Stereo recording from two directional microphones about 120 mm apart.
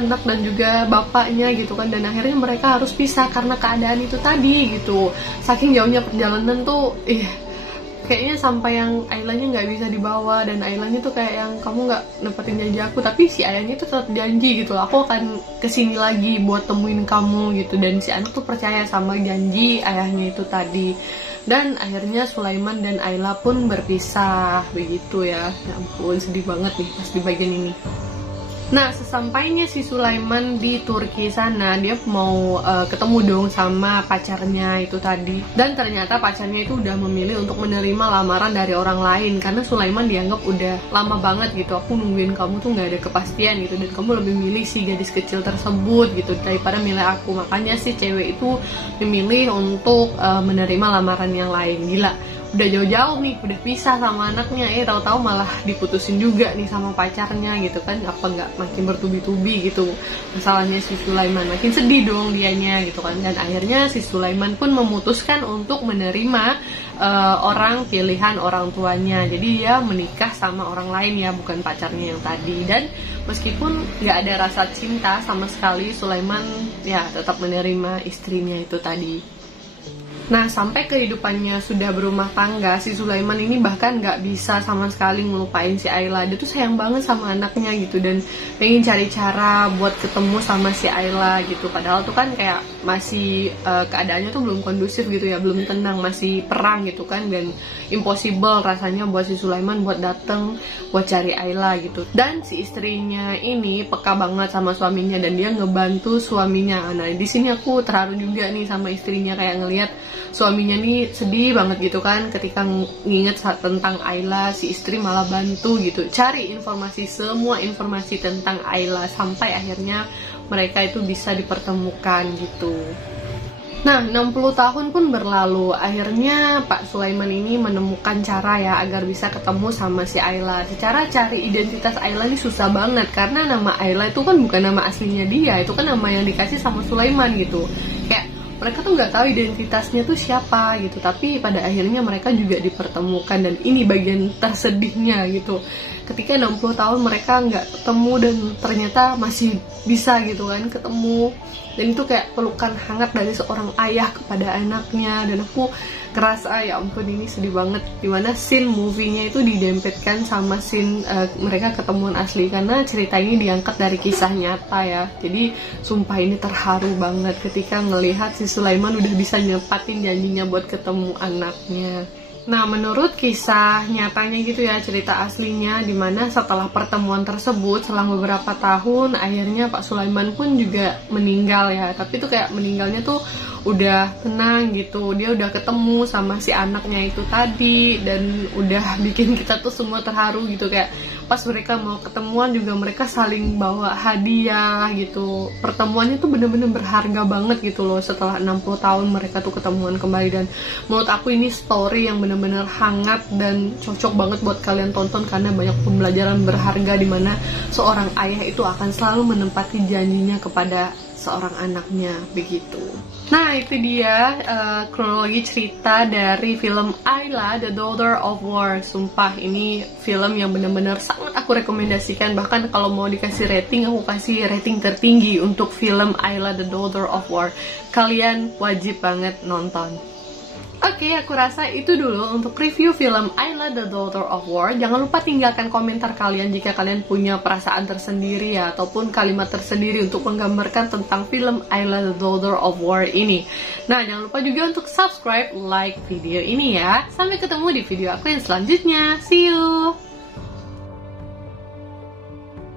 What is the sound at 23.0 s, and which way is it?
A woman's voice, 25° right (ahead or behind).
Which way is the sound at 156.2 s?
25° right (ahead or behind).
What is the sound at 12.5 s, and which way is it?
Speech, 25° right (ahead or behind).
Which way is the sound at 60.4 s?
25° right (ahead or behind).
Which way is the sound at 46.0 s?
20° right (ahead or behind).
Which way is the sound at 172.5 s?
25° right (ahead or behind).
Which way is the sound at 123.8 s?
25° right (ahead or behind).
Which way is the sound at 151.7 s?
25° right (ahead or behind).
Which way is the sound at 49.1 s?
20° right (ahead or behind).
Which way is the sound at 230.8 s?
20° right (ahead or behind).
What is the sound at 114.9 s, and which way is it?
Speech, 25° right (ahead or behind).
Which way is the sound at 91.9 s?
20° right (ahead or behind).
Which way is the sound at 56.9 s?
25° right (ahead or behind).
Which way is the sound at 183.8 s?
25° right (ahead or behind).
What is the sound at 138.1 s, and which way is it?
A woman's voice, 25° right (ahead or behind).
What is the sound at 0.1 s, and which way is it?
Speech, 25° right (ahead or behind).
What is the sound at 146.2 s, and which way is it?
A woman's voice, 25° right (ahead or behind).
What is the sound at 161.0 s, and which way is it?
Speech, 25° right (ahead or behind).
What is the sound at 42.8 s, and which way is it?
A woman's voice, 20° right (ahead or behind).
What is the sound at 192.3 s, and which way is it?
Speech, 25° right (ahead or behind).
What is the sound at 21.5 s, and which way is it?
Speech, 25° right (ahead or behind).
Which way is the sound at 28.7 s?
25° right (ahead or behind).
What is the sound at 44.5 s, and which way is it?
A woman's voice, 20° right (ahead or behind).